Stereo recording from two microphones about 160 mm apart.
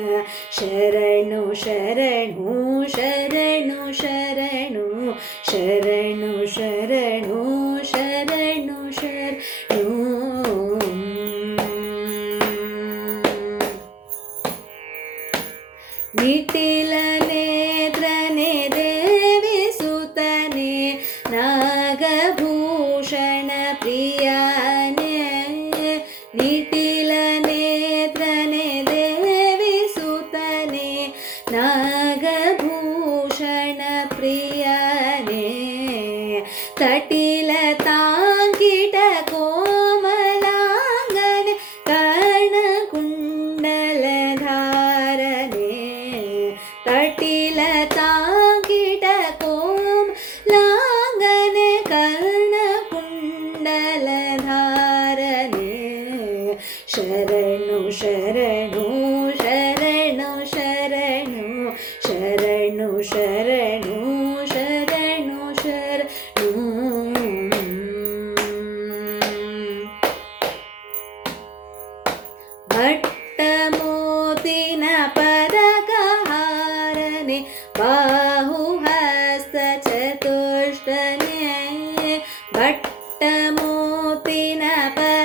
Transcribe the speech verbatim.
ಶರಣು ಶರಣು ಶರಣು ಶರಣು ಶರಣು ಶರಣು ಶರಣು ಶರಣು ನಿಟಿಲ ನೇತ್ರನೆ ದೇವಿ ಸುತನೆ ನಾಗಭೂಷಣ ಪ್ರಿಯನೆ ನಿಟಿಲ ನೇತ್ರನೆ ದೇವಿ ಸುತನೆ ನಾಗಭೂಷಣ ಪ್ರಿಯನೆ ತಟಿಲ ತಾಂಕಿಟ ಕೋಮಲಾಂಗನೆ ಕರ್ಣಕುಂಡಲ ಧಾರನೆ ತಟಿಲ ತಾಂಕಿಟ ಕೋಮಲಾಂಗನೆ ಕರ್ಣಕುಂಡಲ ಧಾರನೆ ಶರಣು ಶರಣು ಶರಣು ಶರಣು ಶರಣು ಶರಣು ಶರಣು ಶರಣು ಭಟ್ಟಮೋತಿನ ಪದಕಹಾರನೆ ಬಾಹುಹಸ್ತ ಚತುಷ್ಟನೆ ಭಟ್ಟಮೋತಿನ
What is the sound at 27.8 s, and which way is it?
Carnatic music, 15° left (ahead or behind).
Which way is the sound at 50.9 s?
20° left (ahead or behind).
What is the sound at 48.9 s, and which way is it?
Hands, 20° left (ahead or behind).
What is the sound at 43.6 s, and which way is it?
Music, 15° left (ahead or behind).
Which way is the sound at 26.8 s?
20° left (ahead or behind).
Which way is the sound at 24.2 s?
15° left (ahead or behind).